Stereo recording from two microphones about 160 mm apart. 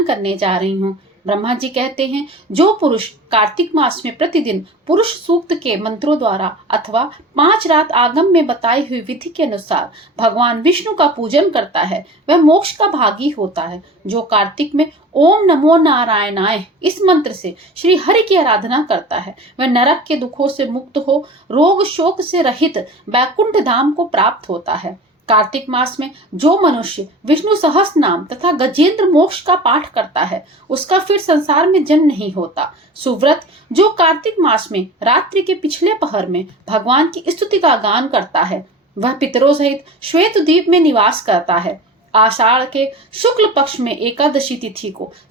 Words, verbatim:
करने जा रही हूँ। ब्रह्मा जी कहते हैं, जो पुरुष कार्तिक मास में प्रतिदिन पुरुष सूक्त के मंत्रों द्वारा अथवा पांच रात आगम में बताई हुई विधि के अनुसार भगवान विष्णु का पूजन करता है, वह मोक्ष का भागी होता है। जो कार्तिक में ओम नमो नारायणाय इस मंत्र से श्री हरि की आराधना करता है, वह नरक के दुखों से मुक्त हो रोग शोक से रहित वैकुंठ धाम को प्राप्त होता है। कार्तिक मास में जो मनुष्य विष्णु सहस्त्र नाम तथा गजेंद्र मोक्ष का पाठ करता है, उसका फिर संसार में जन्म नहीं होता। सुव्रत जो कार्तिक मास में रात्रि के पिछले पहर में भगवान की स्तुति का गान करता है, वह पितरों सहित श्वेत द्वीप में निवास करता है। आषाढ़ के शुक्ल पक्ष में एकादशी तिथि को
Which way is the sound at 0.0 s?
35° right (ahead or behind).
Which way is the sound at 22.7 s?
35° right (ahead or behind).